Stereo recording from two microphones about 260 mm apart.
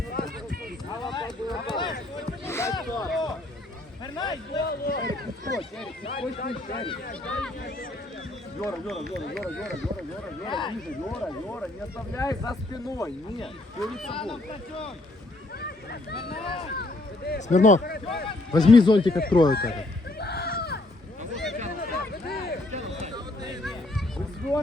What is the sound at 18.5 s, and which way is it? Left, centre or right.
A man's voice, centre.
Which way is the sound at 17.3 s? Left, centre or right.
Left.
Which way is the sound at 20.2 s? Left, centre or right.
Left.